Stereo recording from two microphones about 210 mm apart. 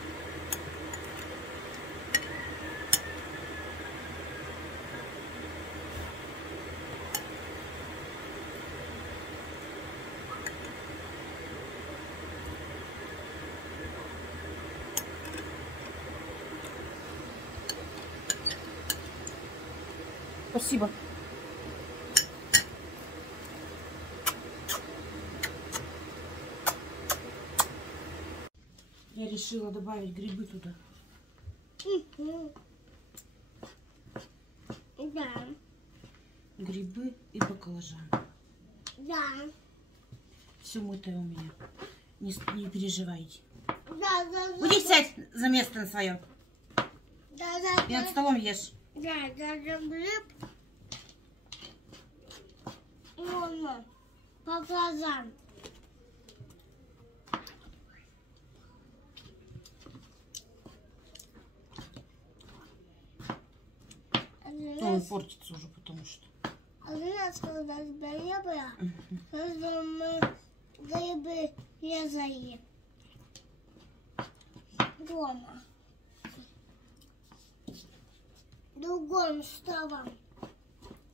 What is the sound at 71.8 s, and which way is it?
Speech, 30° left (ahead or behind).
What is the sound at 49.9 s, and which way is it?
Speech, 50° left (ahead or behind).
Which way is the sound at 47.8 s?
5° right (ahead or behind).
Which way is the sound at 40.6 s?
Centre (ahead or behind).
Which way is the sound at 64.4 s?
30° left (ahead or behind).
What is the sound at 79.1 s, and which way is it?
Speech, 30° left (ahead or behind).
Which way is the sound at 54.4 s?
30° left (ahead or behind).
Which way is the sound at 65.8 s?
5° right (ahead or behind).